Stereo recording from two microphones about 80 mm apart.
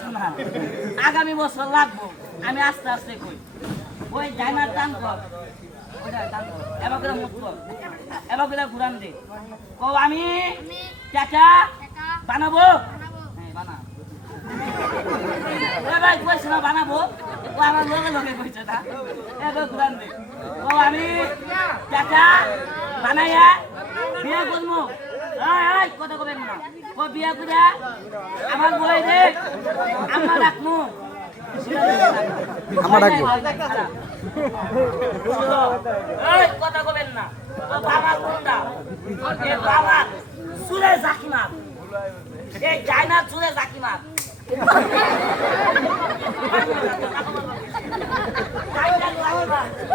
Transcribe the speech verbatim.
না আগামী বছর লাগবো আমি আস্তে আস্তে কই ওই জানার দান কর ওইটা দান কর এবার করে মুখ কর এবার করে ঘুরান দে ও আমি চাচা বানাবো হ্যাঁ বানা ওই ভাই কইছ না বানাবো ও আমার লগে লগে কইছে না এবার ঘুরান দে ও আমি চাচা বানাইয়া বিয়ে করবো এই এই কথা কবেন না ও বিয়ে করে আমার বই দে আমার রাখমু আমার রাখবো এই কথা কবেন না তো বাবা কোনটা এ বাবা সুরে জাকিমা এই জায়না সুরে জাকিমা জায়না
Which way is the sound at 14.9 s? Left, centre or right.
Centre.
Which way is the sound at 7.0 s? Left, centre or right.
Centre.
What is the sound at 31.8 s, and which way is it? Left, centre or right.
Speech, left.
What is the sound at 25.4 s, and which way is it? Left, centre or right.
Speech, centre.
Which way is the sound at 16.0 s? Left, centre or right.
Centre.